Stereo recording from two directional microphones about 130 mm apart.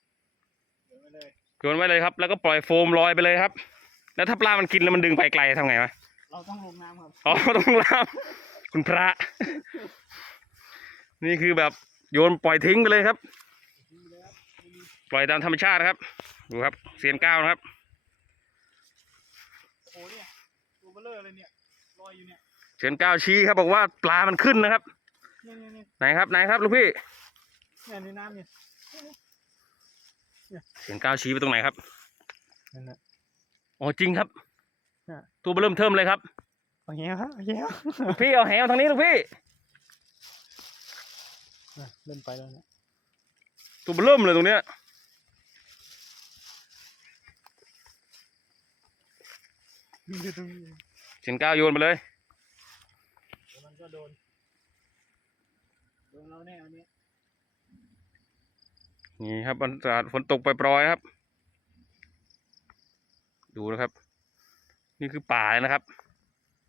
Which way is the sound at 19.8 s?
10° right (ahead or behind).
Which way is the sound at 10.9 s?
Centre (ahead or behind).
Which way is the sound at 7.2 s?
15° right (ahead or behind).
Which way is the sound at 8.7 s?
10° right (ahead or behind).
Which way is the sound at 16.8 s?
5° right (ahead or behind).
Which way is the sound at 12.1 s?
15° right (ahead or behind).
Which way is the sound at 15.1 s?
15° right (ahead or behind).